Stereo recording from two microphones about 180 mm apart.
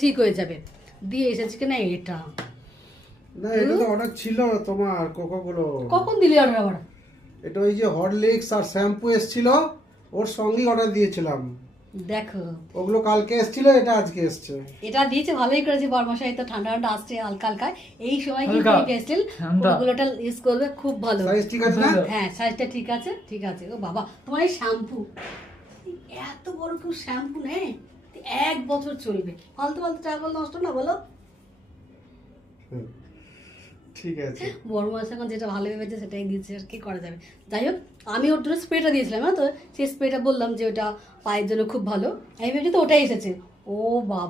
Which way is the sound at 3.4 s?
15° left (ahead or behind).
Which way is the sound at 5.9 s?
5° left (ahead or behind).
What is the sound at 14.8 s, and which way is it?
A woman's voice, centre (ahead or behind).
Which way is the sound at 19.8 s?
Centre (ahead or behind).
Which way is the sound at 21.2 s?
15° left (ahead or behind).